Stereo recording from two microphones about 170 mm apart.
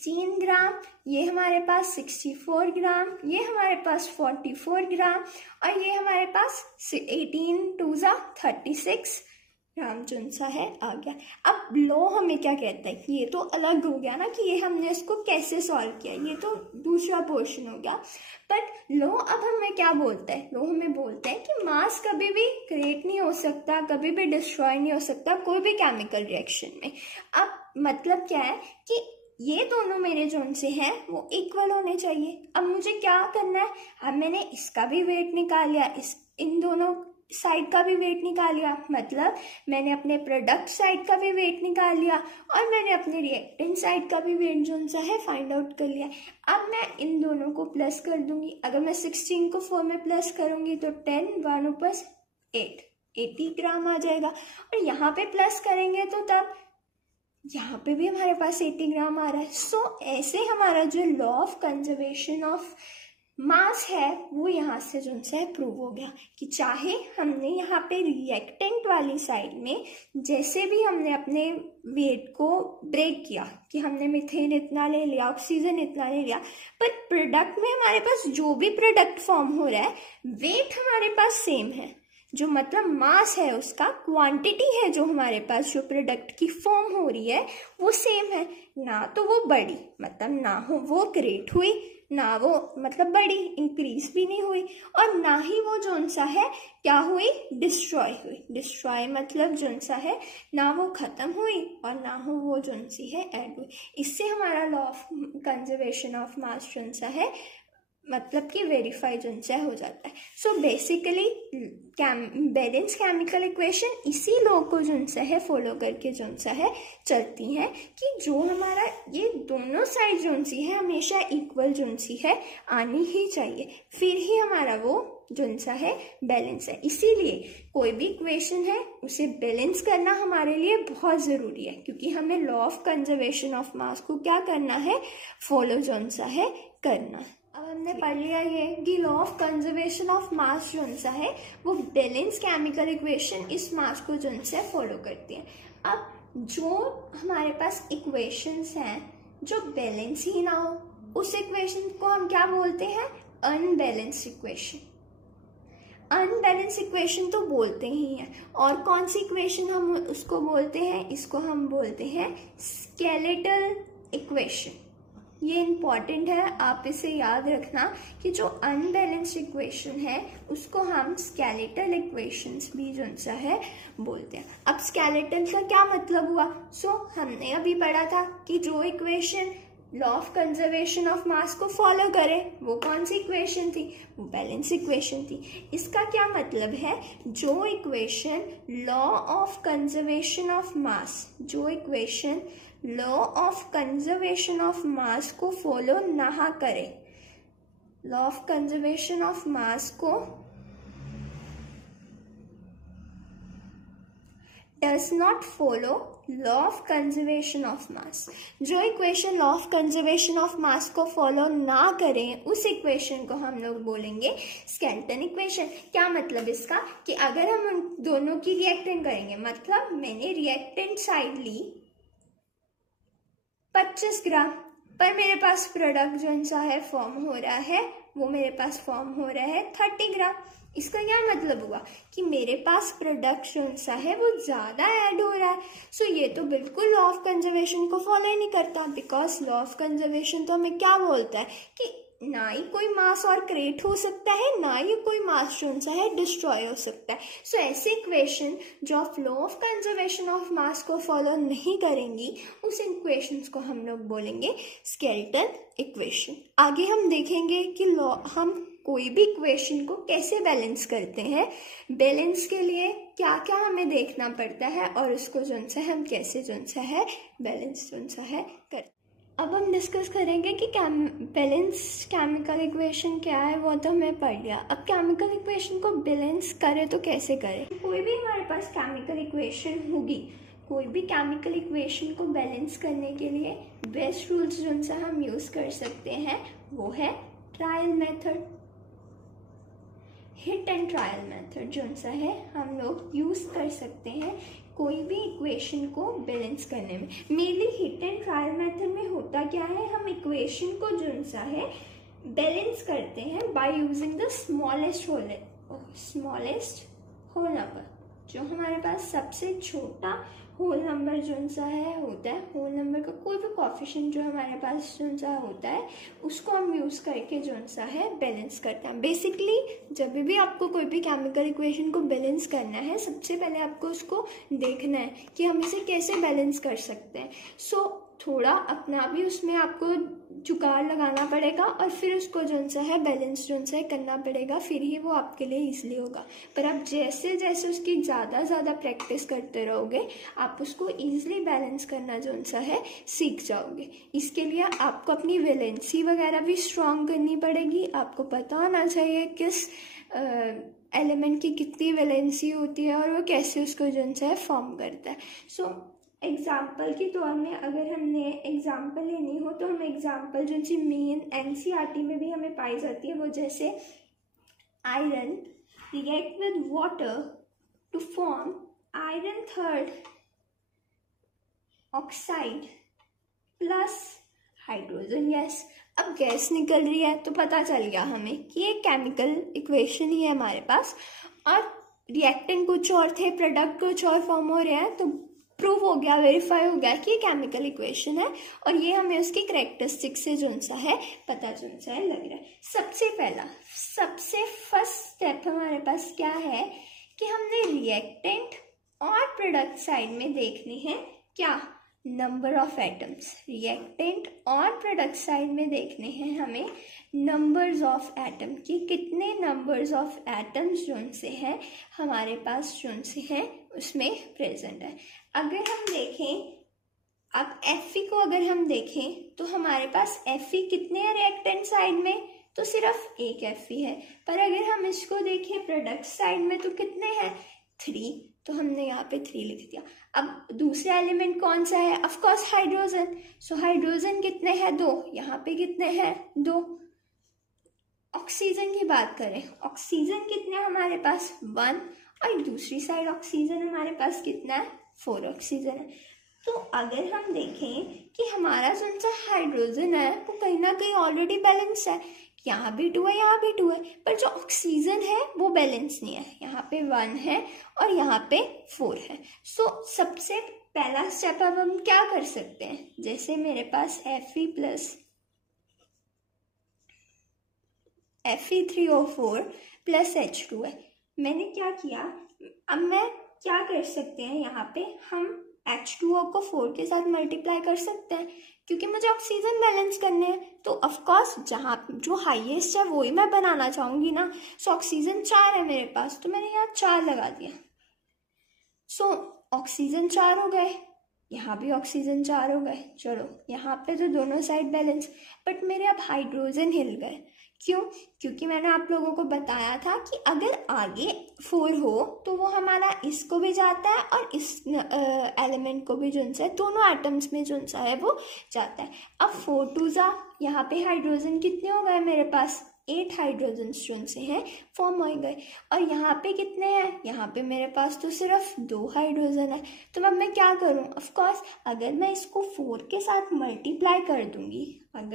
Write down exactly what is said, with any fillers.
तीन ग्राम, ये हमारे पास चौंसठ ग्राम, ये हमारे पास चौवालीस ग्राम और ये हमारे पास अठारह टू ज़ा छत्तीस ग्राम जो सा है आ गया। अब लो हमें क्या कहता है, ये तो अलग हो गया ना कि ये हमने इसको कैसे सॉल्व किया, ये तो दूसरा पोर्शन हो गया। बट लो अब हमें क्या बोलता है, लो हमें बोलता है कि मास कभी भी क्रिएट नहीं हो सकता, कभी भी डिस्ट्रॉय नहीं हो सकता कोई भी केमिकल रिएक्शन में। अब मतलब क्या है कि ये दोनों मेरे जो से हैं वो इक्वल होने चाहिए। अब मुझे क्या करना है, अब मैंने इसका भी वेट निकाल लिया, इस इन दोनों साइड का भी वेट निकाल लिया, मतलब मैंने अपने प्रोडक्ट साइड का भी वेट निकाल लिया और मैंने अपने रिएक्टेंट साइड का भी वेट जो सा है फाइंड आउट कर लिया। अब मैं इन दोनों को प्लस कर दूंगी, अगर मैं सोलह को फोर में प्लस करूंगी तो टेन, वन ऊपर एट, अस्सी ग्राम आ जाएगा। और यहाँ पे प्लस करेंगे तो तब यहाँ पे भी हमारे पास अस्सी ग्राम आ रहा है। सो so, ऐसे हमारा जो law of conservation of mass है वो यहाँ से जो है प्रूव हो गया कि चाहे हमने यहाँ पे रिएक्टेंट वाली साइड में जैसे भी हमने अपने वेट को ब्रेक किया कि हमने मीथेन इतना ले लिया, ऑक्सीजन इतना ले लिया, पर प्रोडक्ट में हमारे पास जो भी प्रोडक्ट फॉर्म हो रहा है वेट हमारे पास सेम है, जो मतलब मास है उसका, क्वांटिटी है जो हमारे पास जो प्रोडक्ट की फॉर्म हो रही है वो सेम है। ना तो वो बढ़ी, मतलब ना हो वो क्रिएट हुई, ना वो मतलब बड़ी इंक्रीज भी नहीं हुई, और ना ही वो जोन सा है क्या हुई, डिस्ट्रॉय हुई। डिस्ट्रॉय मतलब जोन सा है ना वो खत्म हुई और ना हो वो जोन सी है ऐड हुई। इससे हमारा law of conservation of mass zone सा है मतलब कि वेरीफाई जोन सा हो जाता है। So basically balance chemical equation इसी लॉ को जोन सा है फॉलो करके जोन सा है चलती हैं कि जो हमारा ये दोनों साइड जोन सी है हमेशा इक्वल जोन सी है आनी ही चाहिए, फिर ही हमारा वो जोन सा है बैलेंस है। इसीलिए कोई भी इक्वेशन है उसे बैलेंस करना हमारे लिए बहुत ज़रूरी है, क्योंकि हमें law of conservation of mass को क्या करना है, फॉलो जोन सा है करना। अब हमने पढ़ लिया ये कि law of conservation of mass zone सा है वो बैलेंस केमिकल इक्वेशन इस मास को जोन से फॉलो करती है। अब जो हमारे पास इक्वेशंस हैं जो बैलेंस ही ना हो उस इक्वेशन को हम क्या बोलते हैं, अनबैलेंस्ड इक्वेशन। अनबैलेंस इक्वेशन तो बोलते ही हैं, और कौन सी इक्वेशन हम उसको बोलते हैं, इसको हम बोलते हैं स्केलेटल इक्वेशन। ये इम्पॉर्टेंट है, आप इसे याद रखना कि जो अनबैलेंस्ड इक्वेशन है उसको हम स्केलेटल इक्वेशंस भी जो सा है बोलते हैं। अब स्केलेटल का क्या मतलब हुआ, सो so, हमने अभी पढ़ा था कि जो equation law of conservation of mass को फॉलो करे वो कौन सी इक्वेशन थी, वो बैलेंस इक्वेशन थी। इसका क्या मतलब है, जो equation law of conservation of mass जो equation law of conservation of mass को फॉलो ना करे, law of conservation of mass को does not follow law of conservation of mass, जो equation law of conservation of mass को follow ना करें उस इक्वेशन को हम लोग बोलेंगे स्केलेटल इक्वेशन। क्या मतलब इसका कि अगर हम उन दोनों की रिएक्टेंट करेंगे, मतलब मैंने रिएक्टेंट साइड ली पच्चीस ग्राम, पर मेरे पास प्रोडक्ट जो सा है फॉर्म हो रहा है वो मेरे पास फॉर्म हो रहा है तीस ग्राम। इसका क्या मतलब हुआ कि मेरे पास प्रोडक्ट जो सा है वो ज़्यादा ऐड हो रहा है। सो so, ये तो बिल्कुल लॉ ऑफ कंजर्वेशन को फॉलो ही नहीं करता, बिकॉज लॉ ऑफ कंजर्वेशन तो हमें क्या बोलता है कि ना ही कोई मास और क्रिएट हो सकता है, ना ही कोई मास जो सा है डिस्ट्रॉय हो सकता है। सो so, ऐसे इक्वेशन जो of law of conservation of mass को फॉलो नहीं करेंगी उस इक्वेशंस को हम लोग बोलेंगे स्केलेटल इक्वेशन। आगे हम देखेंगे कि लॉ हम कोई भी इक्वेशन को कैसे बैलेंस करते हैं, बैलेंस के लिए क्या क्या हमें देखना पड़ता है और उसको जो सा है हम कैसे जो सा है बैलेंस जो सा है कर अब हम डिस्कस करेंगे कि बैलेंस केमिकल इक्वेशन क्या है, वो तो हमने पढ़ लिया। अब केमिकल इक्वेशन को बैलेंस करें तो कैसे करें। कोई भी हमारे पास केमिकल इक्वेशन होगी, कोई भी केमिकल इक्वेशन को बैलेंस करने के लिए बेस्ट रूल्स जो सा हम यूज़ कर सकते हैं वो है trial method, hit and trial method जो सा है हम लोग यूज़ कर सकते हैं कोई भी इक्वेशन को बैलेंस करने में। Mainly hit and trial method में होता क्या है, हम इक्वेशन को जो सा है बैलेंस करते हैं by using the smallest whole smallest whole number. जो हमारे पास सबसे छोटा होल नंबर जो सा है होता है, होल नंबर का कोई भी कोएफिशिएंट जो हमारे पास जो सा होता है उसको हम यूज़ करके जो सा है बैलेंस करते हैं। बेसिकली जब भी आपको कोई भी केमिकल इक्वेशन को बैलेंस करना है, सबसे पहले आपको उसको देखना है कि हम इसे कैसे बैलेंस कर सकते हैं। सो so, थोड़ा अपना भी उसमें आपको जुगाड़ लगाना पड़ेगा और फिर उसको जो सा है बैलेंस जो सा है करना पड़ेगा, फिर ही वो आपके लिए ईजिली होगा। पर आप जैसे जैसे उसकी ज़्यादा ज़्यादा प्रैक्टिस करते रहोगे आप उसको ईजिली बैलेंस करना जो सा है सीख जाओगे। इसके लिए आपको अपनी वैलेंसी वगैरह भी स्ट्रॉन्ग करनी पड़ेगी। आपको पता होना चाहिए किस एलिमेंट की कितनी वैलेंसी होती है और वो कैसे उसको जो सा है फॉर्म करता है। सो so, एग्जाम्पल के तौर में अगर हमने एग्जाम्पल लेनी हो तो हम एग्जाम्पल जो सी मेन एनसीईआरटी में भी हमें पाई जाती है, वो जैसे iron react with water to form iron third oxide plus hydrogen gas. अब गैस निकल रही है तो पता चल गया हमें कि ये केमिकल इक्वेशन ही है हमारे पास, और रिएक्टेंट कुछ और थे, प्रोडक्ट कुछ और फॉर्म हो रहे हैं, तो प्रूव हो गया, वेरीफाई हो गया कि ये केमिकल इक्वेशन है और ये हमें उसकी करेक्टरिस्टिक से जो सा है पता जो सा है लग रहा है। सबसे पहला सबसे फर्स्ट स्टेप हमारे पास क्या है कि हमने रिएक्टेंट और प्रोडक्ट साइड में देखने हैं क्या नंबर ऑफ एटम्स। रिएक्टेंट और प्रोडक्ट साइड में देखने हैं हमें नंबर्स ऑफ एटम की, कितने नंबर्स ऑफ एटम्स जो से हैं हमारे पास जो से हैं उसमें प्रेजेंट है। अगर हम देखें अब Fe को अगर हम देखें तो हमारे पास Fe कितने हैं रिएक्टेंट साइड में, तो सिर्फ एक Fe है। पर अगर हम इसको देखें प्रोडक्ट साइड में तो कितने हैं, थ्री, तो हमने यहाँ पे थ्री लिख दिया। अब दूसरा एलिमेंट कौन सा है, of course hydrogen. So hydrogen कितने हैं, दो, यहाँ पे कितने हैं, दो। ऑक्सीजन की बात करें, ऑक्सीजन कितने हमारे पास, वन, और दूसरी साइड ऑक्सीजन हमारे पास कितना है, फोर ऑक्सीजन है। तो अगर हम देखें कि हमारा जो सा हाइड्रोजन है वो कहीं ना कहीं ऑलरेडी बैलेंस है, यहाँ भी टू है यहाँ भी टू है, पर जो ऑक्सीजन है वो बैलेंस नहीं है, यहाँ पे वन है और यहाँ पे फोर है। सो so, सबसे पहला स्टेप अब हम क्या कर सकते हैं, जैसे मेरे पास Fe plus F E three O four plus H two है, मैंने क्या किया, अब मैं क्या कर सकते हैं, यहाँ पे हम एच टू ओ को फोर के साथ मल्टीप्लाई कर सकते हैं क्योंकि मुझे ऑक्सीजन बैलेंस करने हैं। तो ऑफकोर्स जहाँ जो हाईएस्ट है वही मैं बनाना चाहूँगी ना। सो ऑक्सीजन चार है मेरे पास तो मैंने यहाँ चार लगा दिया। सो ऑक्सीजन चार हो गए, यहाँ भी ऑक्सीजन चार हो गए, चलो यहाँ पे तो दोनों साइड बैलेंस। बट मेरे अब हाइड्रोजन हिल गए, क्यों, क्योंकि मैंने आप लोगों को बताया था कि अगर आगे फोर हो तो वो हमारा इसको भी जाता है और इस एलिमेंट को भी जो है, दोनों एटम्स में जो है वो जाता है। अब फोर टू जा, यहाँ पे हाइड्रोजन कितने हो गए मेरे पास, एट हाइड्रोजन जो से हैं फॉर्म हो गए, और यहाँ पे कितने हैं, यहाँ पे मेरे पास तो सिर्फ दो हाइड्रोजन है। तो अब मैं क्या करूँ, ऑफ कोर्स अगर मैं इसको फोर के साथ मल्टीप्लाई कर दूंगी, अगर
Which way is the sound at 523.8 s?
55° right (ahead or behind).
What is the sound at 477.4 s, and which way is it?
A child's voice, 50° right (ahead or behind).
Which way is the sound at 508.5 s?
50° right (ahead or behind).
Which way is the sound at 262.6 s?
55° right (ahead or behind).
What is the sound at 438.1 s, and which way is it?
A woman's voice, 65° right (ahead or behind).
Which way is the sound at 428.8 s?
50° right (ahead or behind).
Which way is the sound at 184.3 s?
45° right (ahead or behind).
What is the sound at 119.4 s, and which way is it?
A woman's voice, 70° right (ahead or behind).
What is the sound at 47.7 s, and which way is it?
A woman's voice, 65° right (ahead or behind).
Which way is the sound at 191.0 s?
55° right (ahead or behind).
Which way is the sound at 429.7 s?
65° right (ahead or behind).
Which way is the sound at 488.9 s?
55° right (ahead or behind).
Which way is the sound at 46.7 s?
65° right (ahead or behind).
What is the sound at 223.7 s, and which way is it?
A woman's voice, 60° right (ahead or behind).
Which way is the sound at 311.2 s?
65° right (ahead or behind).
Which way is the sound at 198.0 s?
60° right (ahead or behind).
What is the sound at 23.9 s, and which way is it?
A woman's voice, 65° right (ahead or behind).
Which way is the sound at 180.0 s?
65° right (ahead or behind).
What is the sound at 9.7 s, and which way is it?
Speech, 55° right (ahead or behind).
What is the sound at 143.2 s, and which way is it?
A woman's voice, 55° right (ahead or behind).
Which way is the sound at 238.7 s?
45° right (ahead or behind).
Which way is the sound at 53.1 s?
55° right (ahead or behind).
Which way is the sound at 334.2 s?
55° right (ahead or behind).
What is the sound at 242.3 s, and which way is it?
A woman's voice, 60° right (ahead or behind).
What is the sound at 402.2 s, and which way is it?
A woman's voice, 60° right (ahead or behind).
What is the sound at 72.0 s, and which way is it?
A woman's voice, 45° right (ahead or behind).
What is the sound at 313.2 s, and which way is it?
A woman's voice, 65° right (ahead or behind).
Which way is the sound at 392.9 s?
65° right (ahead or behind).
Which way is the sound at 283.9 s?
65° right (ahead or behind).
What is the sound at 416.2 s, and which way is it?
A woman's voice, 45° right (ahead or behind).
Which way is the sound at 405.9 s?
65° right (ahead or behind).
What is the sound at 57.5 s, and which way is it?
A woman's voice, 60° right (ahead or behind).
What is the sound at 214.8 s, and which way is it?
A woman's voice, 55° right (ahead or behind).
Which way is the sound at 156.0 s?
55° right (ahead or behind).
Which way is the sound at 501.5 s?
50° right (ahead or behind).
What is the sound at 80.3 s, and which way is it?
A woman's voice, 65° right (ahead or behind).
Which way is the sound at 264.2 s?
60° right (ahead or behind).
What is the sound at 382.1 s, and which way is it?
A woman's voice, 60° right (ahead or behind).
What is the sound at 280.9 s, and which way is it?
A woman's voice, 70° right (ahead or behind).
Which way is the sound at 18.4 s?
65° right (ahead or behind).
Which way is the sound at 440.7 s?
60° right (ahead or behind).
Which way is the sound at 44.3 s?
35° right (ahead or behind).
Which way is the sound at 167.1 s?
55° right (ahead or behind).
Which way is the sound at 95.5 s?
30° right (ahead or behind).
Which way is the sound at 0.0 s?
65° right (ahead or behind).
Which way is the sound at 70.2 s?
60° right (ahead or behind).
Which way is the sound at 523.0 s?
30° right (ahead or behind).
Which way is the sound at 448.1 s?
50° right (ahead or behind).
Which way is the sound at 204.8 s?
60° right (ahead or behind).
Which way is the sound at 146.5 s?
60° right (ahead or behind).